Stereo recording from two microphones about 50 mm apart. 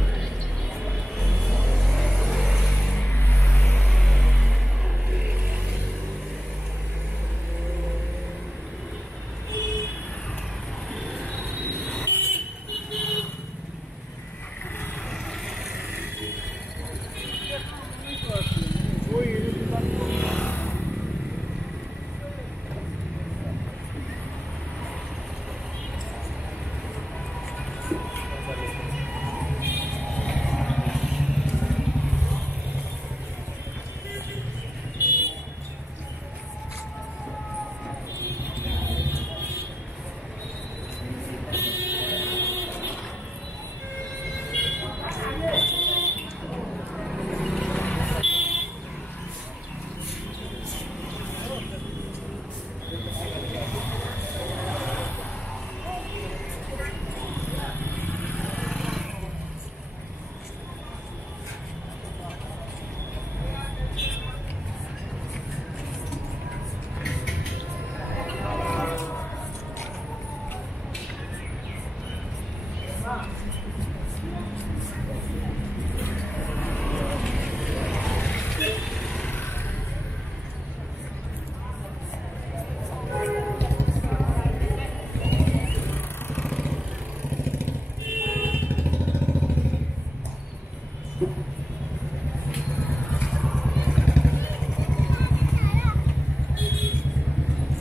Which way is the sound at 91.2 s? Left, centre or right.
Centre.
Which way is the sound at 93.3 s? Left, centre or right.
Centre.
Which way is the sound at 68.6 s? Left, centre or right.
Centre.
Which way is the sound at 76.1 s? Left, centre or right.
Left.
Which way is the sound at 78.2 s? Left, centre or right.
Left.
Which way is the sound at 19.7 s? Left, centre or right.
Right.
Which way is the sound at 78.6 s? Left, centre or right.
Centre.